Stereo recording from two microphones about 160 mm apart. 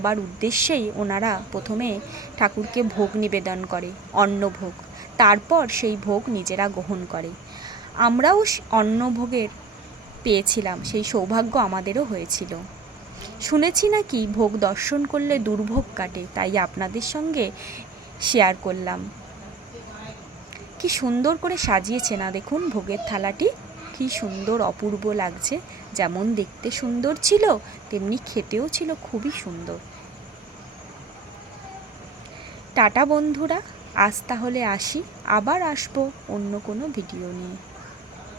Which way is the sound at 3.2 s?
20° right (ahead or behind).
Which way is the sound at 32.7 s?
30° right (ahead or behind).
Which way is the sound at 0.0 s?
20° right (ahead or behind).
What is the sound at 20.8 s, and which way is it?
Speech, 20° right (ahead or behind).